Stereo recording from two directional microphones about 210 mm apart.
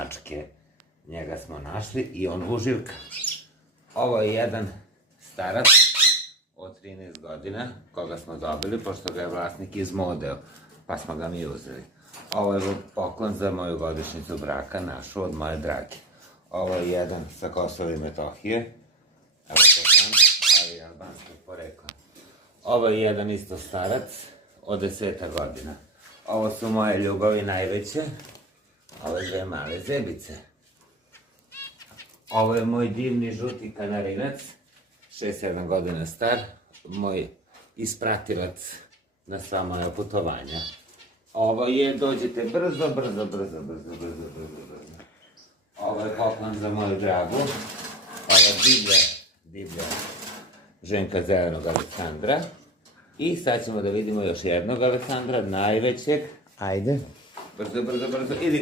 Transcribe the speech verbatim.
mačke. Njega smo našli i on uživka. Ovo je jedan starac od trinaest godina, koga smo dobili, pošto ga je vlasnik izmodeo, pa smo ga mi uzeli. Ovo je poklon za moju godišnjicu braka, našu od moje drage. Ovo je jedan sa Kosova i Metohije, ali je albanskog porekla. Ovo je jedan isto starac od deseta godina. Ovo su moje ljubavi najveće, ove dve male zebice. Ovo je moj divni žuti kanarinac, šest sedam godina star, moj ispratilac na sva moja putovanja. Ovo je, dođete brzo, brzo, brzo, brzo, brzo, brzo, brzo. Ovo je poklon za moju dragu, ova divlja, divlja ženka zelenog Aleksandra. I sad ćemo da vidimo još jednog Aleksandra, najvećeg. Ajde. Brzo, brzo, brzo, idi.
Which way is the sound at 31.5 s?
15° left (ahead or behind).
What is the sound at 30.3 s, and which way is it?
Speech, 15° right (ahead or behind).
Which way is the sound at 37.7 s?
45° right (ahead or behind).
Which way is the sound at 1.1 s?
5° left (ahead or behind).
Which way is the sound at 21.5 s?
10° right (ahead or behind).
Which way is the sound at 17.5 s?
35° left (ahead or behind).